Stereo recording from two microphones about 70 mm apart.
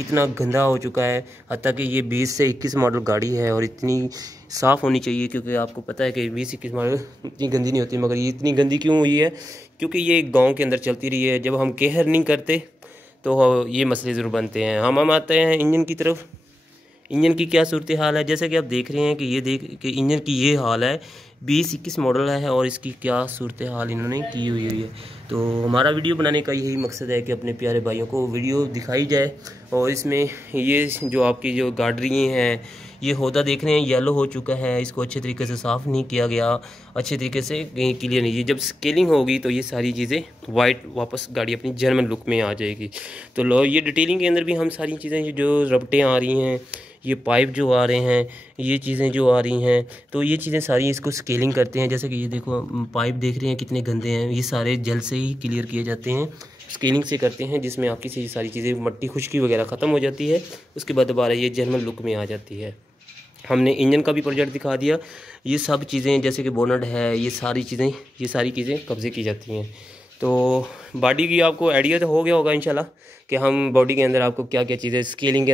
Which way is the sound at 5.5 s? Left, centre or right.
Left.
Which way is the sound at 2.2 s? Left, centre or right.
Right.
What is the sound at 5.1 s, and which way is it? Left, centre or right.
Speech, centre.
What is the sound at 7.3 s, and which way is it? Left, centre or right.
Speech, right.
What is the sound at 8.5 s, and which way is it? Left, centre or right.
Speech, right.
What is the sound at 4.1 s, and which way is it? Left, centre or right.
Speech, right.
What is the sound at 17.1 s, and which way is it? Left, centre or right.
Speech, centre.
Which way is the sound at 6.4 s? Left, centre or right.
Centre.